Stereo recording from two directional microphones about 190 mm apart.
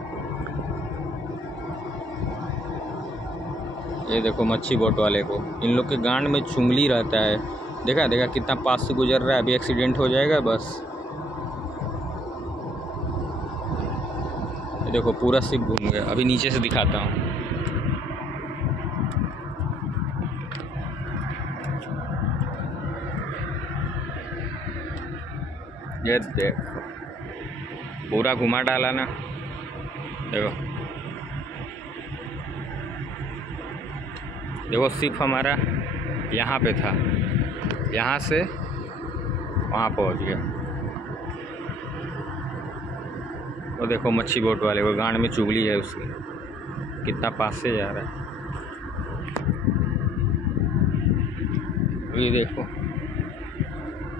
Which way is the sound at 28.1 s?
10° left (ahead or behind).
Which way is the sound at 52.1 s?
35° left (ahead or behind).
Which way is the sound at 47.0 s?
15° left (ahead or behind).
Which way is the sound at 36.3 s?
15° left (ahead or behind).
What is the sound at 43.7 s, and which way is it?
Speech, 15° left (ahead or behind).